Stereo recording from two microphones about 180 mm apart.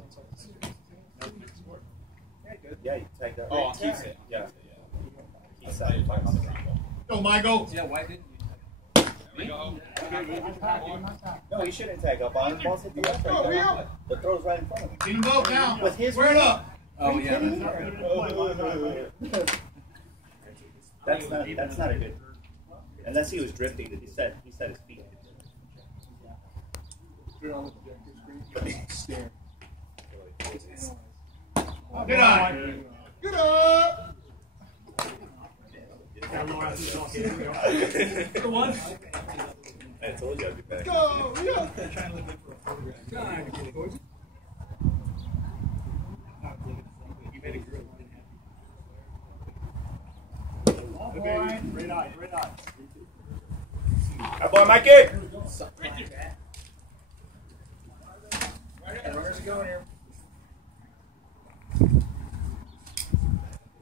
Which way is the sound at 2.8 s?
35° right (ahead or behind).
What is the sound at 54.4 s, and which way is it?
Speech, 40° right (ahead or behind).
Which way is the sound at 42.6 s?
55° right (ahead or behind).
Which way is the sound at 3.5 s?
45° right (ahead or behind).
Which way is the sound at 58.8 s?
50° right (ahead or behind).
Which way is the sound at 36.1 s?
55° right (ahead or behind).